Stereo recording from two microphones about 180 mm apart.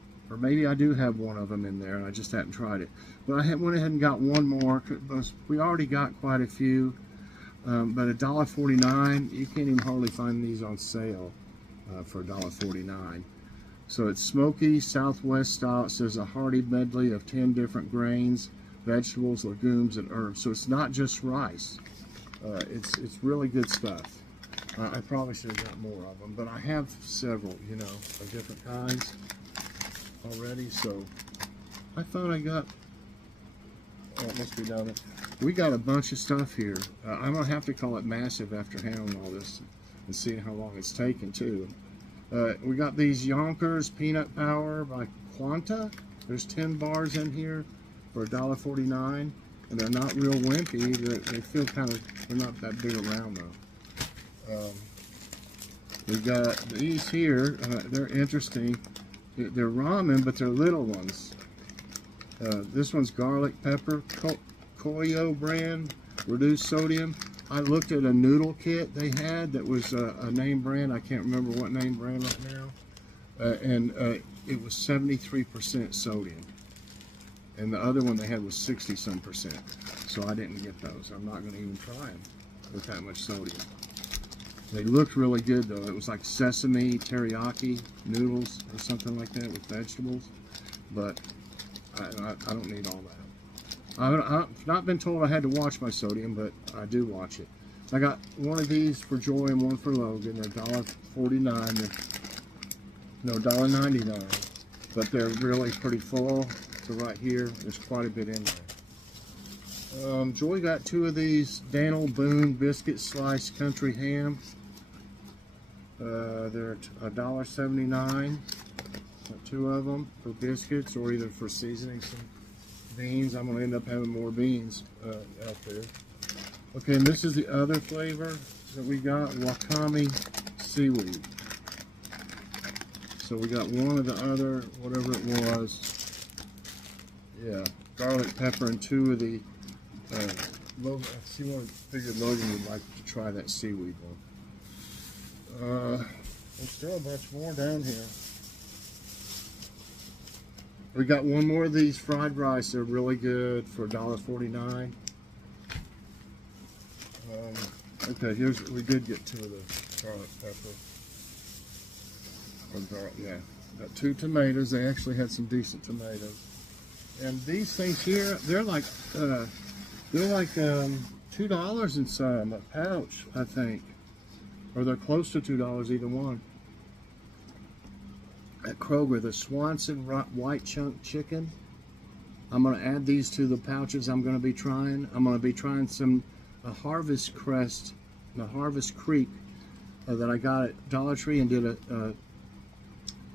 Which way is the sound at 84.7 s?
5° left (ahead or behind).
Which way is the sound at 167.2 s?
10° left (ahead or behind).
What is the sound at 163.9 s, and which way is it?
Speech, 5° left (ahead or behind).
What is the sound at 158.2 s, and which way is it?
Speech, 10° left (ahead or behind).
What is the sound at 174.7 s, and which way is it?
Speech, 10° left (ahead or behind).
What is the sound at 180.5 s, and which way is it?
Speech, 10° right (ahead or behind).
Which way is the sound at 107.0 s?
Centre (ahead or behind).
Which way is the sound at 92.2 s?
10° left (ahead or behind).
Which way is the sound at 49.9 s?
10° left (ahead or behind).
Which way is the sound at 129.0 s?
5° left (ahead or behind).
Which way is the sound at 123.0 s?
10° left (ahead or behind).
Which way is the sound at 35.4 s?
10° left (ahead or behind).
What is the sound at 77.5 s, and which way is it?
Speech, centre (ahead or behind).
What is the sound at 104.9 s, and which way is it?
Speech, 10° left (ahead or behind).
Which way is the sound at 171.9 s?
5° left (ahead or behind).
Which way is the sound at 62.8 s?
5° left (ahead or behind).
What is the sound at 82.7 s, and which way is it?
Speech, 10° left (ahead or behind).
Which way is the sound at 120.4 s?
5° left (ahead or behind).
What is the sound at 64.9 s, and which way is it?
Speech, 5° left (ahead or behind).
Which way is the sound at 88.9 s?
10° left (ahead or behind).